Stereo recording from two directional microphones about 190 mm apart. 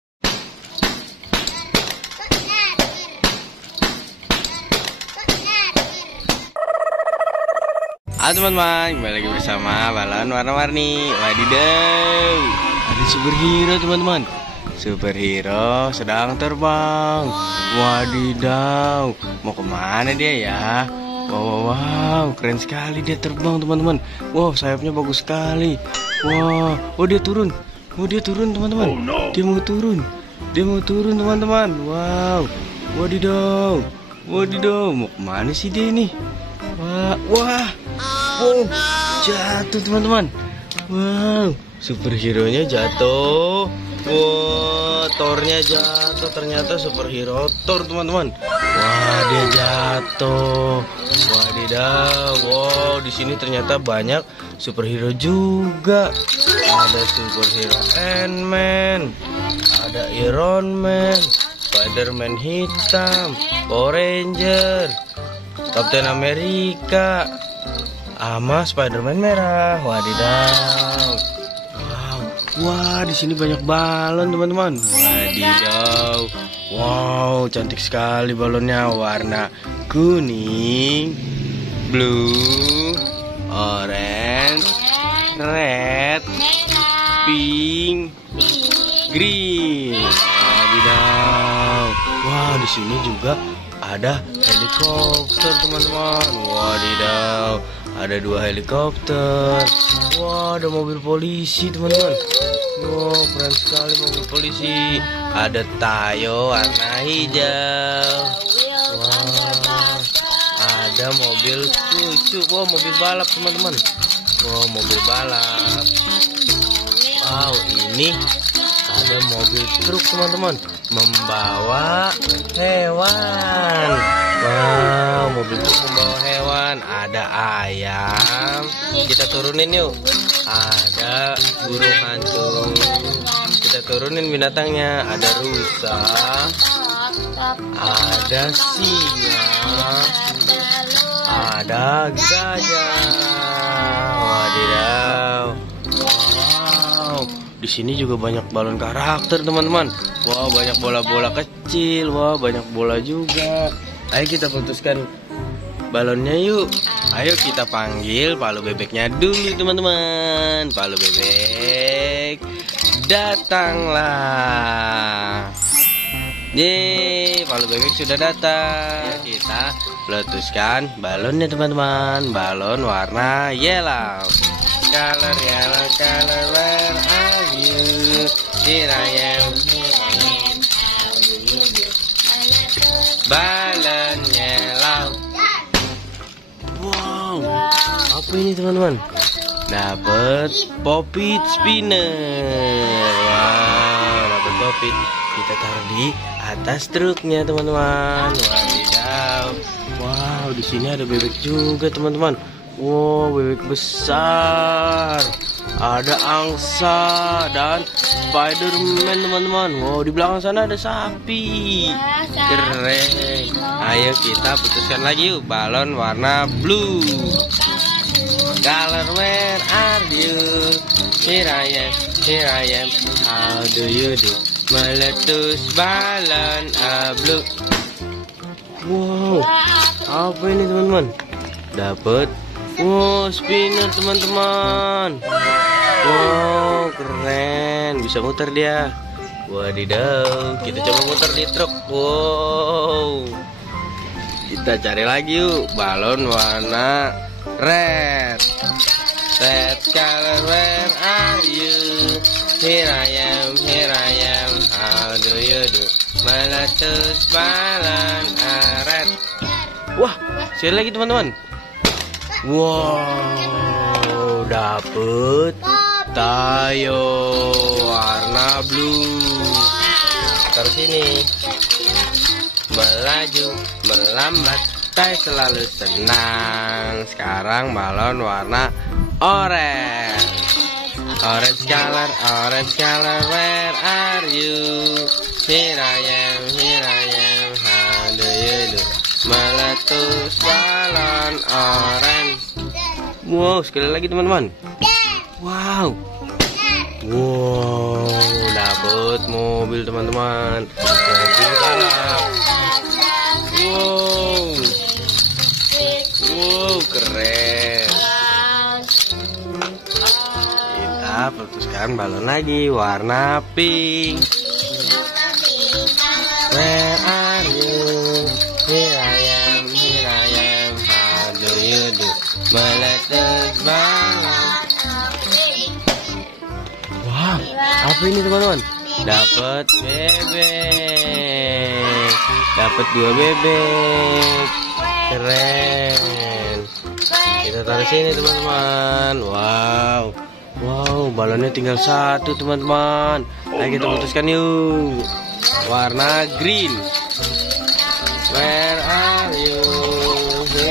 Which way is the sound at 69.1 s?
10° right (ahead or behind).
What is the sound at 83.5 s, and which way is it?
Mantra, 5° left (ahead or behind).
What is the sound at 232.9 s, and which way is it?
Music, centre (ahead or behind).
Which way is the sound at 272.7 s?
Centre (ahead or behind).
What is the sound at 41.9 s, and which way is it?
Speech, centre (ahead or behind).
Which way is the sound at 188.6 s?
Centre (ahead or behind).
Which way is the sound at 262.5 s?
5° right (ahead or behind).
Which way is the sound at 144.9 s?
15° right (ahead or behind).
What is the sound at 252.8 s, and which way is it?
Speech, 5° right (ahead or behind).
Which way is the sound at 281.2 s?
Centre (ahead or behind).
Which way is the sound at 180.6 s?
40° left (ahead or behind).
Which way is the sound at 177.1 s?
40° left (ahead or behind).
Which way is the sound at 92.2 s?
Centre (ahead or behind).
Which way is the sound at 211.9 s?
40° left (ahead or behind).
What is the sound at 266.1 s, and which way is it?
Mantra, centre (ahead or behind).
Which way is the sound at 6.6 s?
5° right (ahead or behind).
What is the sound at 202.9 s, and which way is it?
Music, 5° right (ahead or behind).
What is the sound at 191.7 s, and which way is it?
Speech, centre (ahead or behind).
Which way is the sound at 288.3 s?
Centre (ahead or behind).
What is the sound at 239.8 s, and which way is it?
Speech, 5° right (ahead or behind).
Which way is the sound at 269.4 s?
Centre (ahead or behind).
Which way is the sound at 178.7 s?
Centre (ahead or behind).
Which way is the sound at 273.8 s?
5° right (ahead or behind).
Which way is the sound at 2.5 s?
55° left (ahead or behind).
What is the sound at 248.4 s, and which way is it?
Speech, 50° left (ahead or behind).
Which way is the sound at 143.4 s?
15° right (ahead or behind).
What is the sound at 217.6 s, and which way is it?
Music, 35° left (ahead or behind).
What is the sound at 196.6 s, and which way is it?
Speech, centre (ahead or behind).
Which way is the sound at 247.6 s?
10° right (ahead or behind).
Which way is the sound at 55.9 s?
15° right (ahead or behind).